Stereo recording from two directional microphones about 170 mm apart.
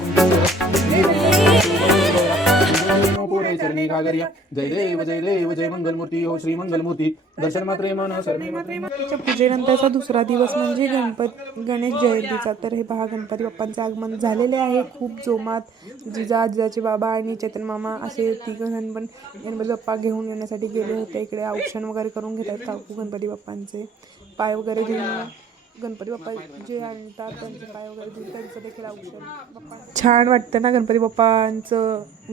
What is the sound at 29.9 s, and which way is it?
A woman's voice, 45° right (ahead or behind).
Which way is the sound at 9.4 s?
35° right (ahead or behind).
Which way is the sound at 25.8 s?
20° right (ahead or behind).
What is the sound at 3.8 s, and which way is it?
Speech, 25° left (ahead or behind).